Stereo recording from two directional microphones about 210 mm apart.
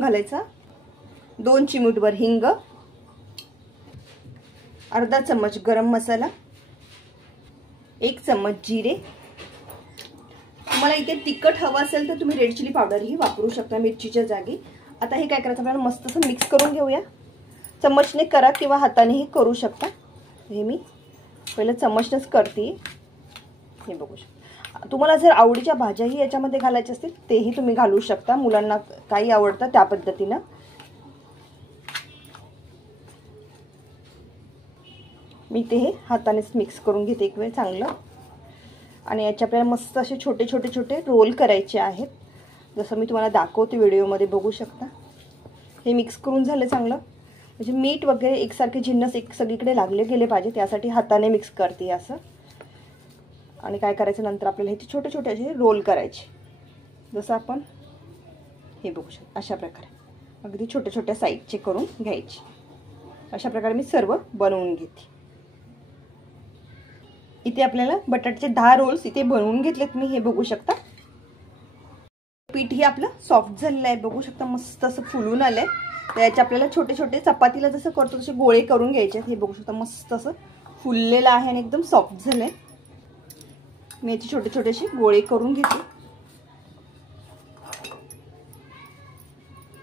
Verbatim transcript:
घालायचा, दोन चिमूटभर हिंग, अर्धा चम्मच गरम मसाला, एक चम्मच जिरे। तुम्हाला इथे तिखट हवं असेल तर तुम्ही रेड चिली पावडर ही वापरू शकता मिरचीच्या जागी। आता हे काय करायचं आपल्याला मस्त असं मिक्स करून घेऊया। चम्मचने करा किंवा हातानेही करू शकता। हे मी पहिलं चम्मचनेच करते, हे बघू शकता। तुम्हाला जर आवडीच्या भाज्याही याच्यामध्ये घालायच्या असतील तेही तुम्ही घालू शकता, मुलांना काही आवडतं त्या पद्धतीनं। मी ते हे हातानेच मिक्स करून घेते एक वेळ चांगलं। आणि याचे आपल्याला मस्त असे छोटे छोटे छोटे रोल करायचे आहेत, जसं मी तुम्हाला दाखवते व्हिडिओमध्ये बघू शकता। हे मिक्स करून झालं चांगलं, म्हणजे मीठ वगैरे एकसारखे जिन्नस एक सगळीकडे लागले गेले पाहिजे, त्यासाठी हाताने मिक्स करते असं। आणि काय करायचं नंतर आपल्याला हे छोटे छोटे असे रोल करायचे, जसं आपण हे बघू शकता अशा प्रकारे अगदी छोट्या छोट्या साईजचे करून घ्यायचे। अशा प्रकारे मी सर्व बनवून घेते। इथे आपल्याला बटाट्याचे दहा रोल्स इथे बनवून घेतलेत मी, हे बघू शकता। पीठ ही आपलं सॉफ्ट झालेलं आहे, बघू शकता मस्त असं फुलून आलंय। तर याचे आपल्याला छोटे छोटे चपातीला जसं करतो तसे गोळे करून घ्यायचे आहेत। हे बघू शकता मस्त असं फुललेलं आहे आणि एकदम सॉफ्ट झालंय। मी याचे छोटे छोटे असे गोळे करून घेते।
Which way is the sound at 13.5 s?
30° right (ahead or behind).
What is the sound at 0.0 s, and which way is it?
A woman's voice, 10° right (ahead or behind).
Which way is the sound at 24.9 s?
10° left (ahead or behind).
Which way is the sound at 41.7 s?
10° left (ahead or behind).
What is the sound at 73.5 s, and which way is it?
Speech, 5° left (ahead or behind).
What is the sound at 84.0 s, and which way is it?
A woman's voice, 15° right (ahead or behind).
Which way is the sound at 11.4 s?
25° right (ahead or behind).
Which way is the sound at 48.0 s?
10° left (ahead or behind).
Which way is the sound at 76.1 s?
15° right (ahead or behind).